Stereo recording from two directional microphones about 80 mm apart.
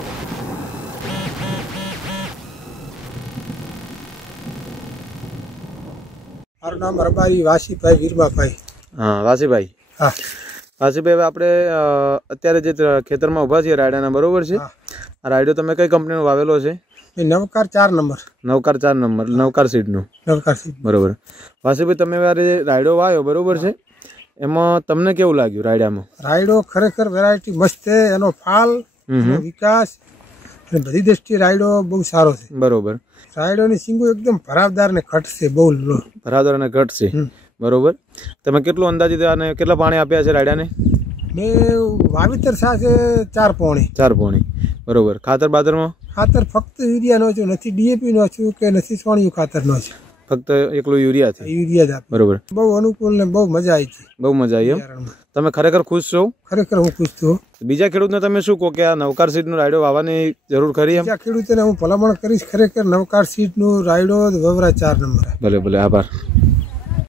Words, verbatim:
મારું નામ રબારી વાસીભાઈ વીરબાભાઈ. હા વાસીભાઈ. હા વાસીભાઈ, હવે આપણે અત્યારે જે ખેતરમાં ઊભા છીએ રાયડાના, બરોબર છે? આ રાયડો તમે કઈ કંપનીનો વાવેલો છે? નવકાર ચાર નંબર. નવકાર ચાર નંબર નવકાર સીડનું. નવકાર સીડ, બરોબર. વાસીભાઈ, તમે રાયડો વાવ્યો, બરોબર છે? એમાં તમને કેવું લાગ્યું રાયડામાં? રાયડો ખરેખર વેરાયટી મસ્ત છે. એનો ફાલ, વિકાસ અને બધી દ્રષ્ટિએ રાયડો બહુ સારો છે. બરોબર. રાયડો ની સિંગો એકદમ ભરાવદાર ને ઘટ છે, બહુ ભરાવદાર અને ઘટ છે. બરોબર. તમે કેટલું અંદાજિત અને કેટલા પાણી આપ્યા છે રાયડાને? મેં વાવેતર સાથે ચાર પોણી. ચાર પોણી, બરોબર. ખાતર બાતરમાં? ખાતર ફક્ત યુરિયા નો છે, નથી ડીએપી નો છું કે નથી સોણિયું ખાતર નો છે, ફક્ત એકલું યુરિયા છે. યુરિયા જ આપે. બરોબર. બહુ અનુકૂળ ને બહુ મજા આવી છે. બહુ મજા આવી એમ? તમે ખરેખર ખુશ છો? ખરેખર હું ખુશ છું. બીજા ખેડૂતને તમે શું કહો કે આ નવકાર સીડ નું રાયડો વાવવાની જરૂર ખરી? બીજા ખેડૂતોને હું ભલામણ કરીશ, ખરેખર નવકાર સીડ નું રાયડો વવરા ચાર નંબર. ભલે ભલે, આભાર.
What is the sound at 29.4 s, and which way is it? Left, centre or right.
Speech, left.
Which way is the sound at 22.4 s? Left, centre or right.
Right.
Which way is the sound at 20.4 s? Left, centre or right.
Left.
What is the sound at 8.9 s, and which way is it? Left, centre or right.
Speech, centre.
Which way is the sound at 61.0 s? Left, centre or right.
Left.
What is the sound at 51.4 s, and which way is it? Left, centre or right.
Speech, left.